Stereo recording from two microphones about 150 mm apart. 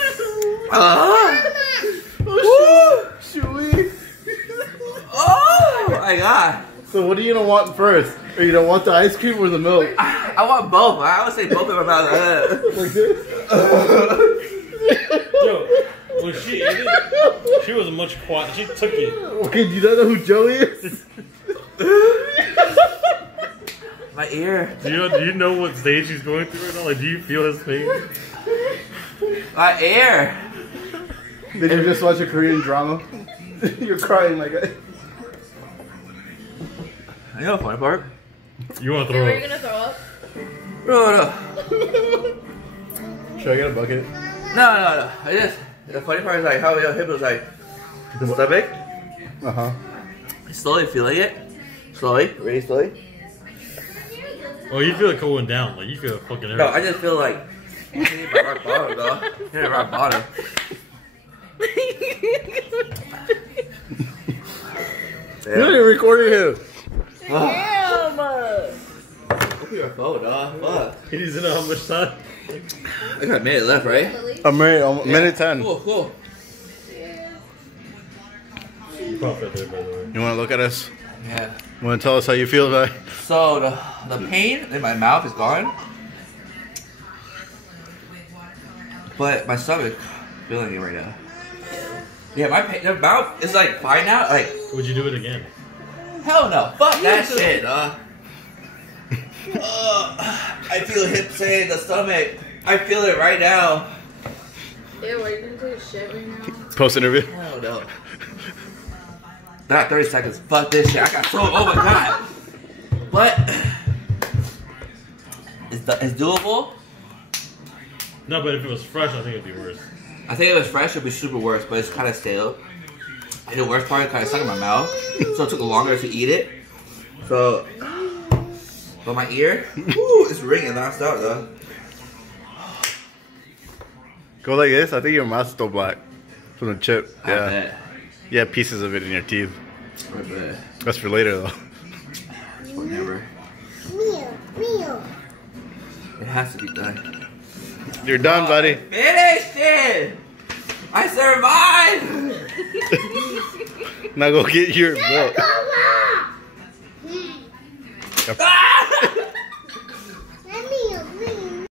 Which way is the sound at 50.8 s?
20° right (ahead or behind).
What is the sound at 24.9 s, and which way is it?
A man's voice, 10° left (ahead or behind).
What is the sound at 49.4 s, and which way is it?
A man's voice, 25° right (ahead or behind).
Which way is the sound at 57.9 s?
Centre (ahead or behind).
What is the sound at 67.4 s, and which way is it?
A child's voice, 5° left (ahead or behind).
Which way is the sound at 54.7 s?
10° left (ahead or behind).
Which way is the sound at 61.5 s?
Centre (ahead or behind).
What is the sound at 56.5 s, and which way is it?
A man's voice, 20° right (ahead or behind).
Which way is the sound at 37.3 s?
10° right (ahead or behind).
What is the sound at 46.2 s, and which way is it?
A man's voice, 15° right (ahead or behind).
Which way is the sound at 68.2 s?
10° left (ahead or behind).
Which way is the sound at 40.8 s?
15° right (ahead or behind).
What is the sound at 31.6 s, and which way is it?
A man's voice, 25° right (ahead or behind).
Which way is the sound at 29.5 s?
20° right (ahead or behind).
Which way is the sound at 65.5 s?
30° right (ahead or behind).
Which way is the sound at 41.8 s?
55° right (ahead or behind).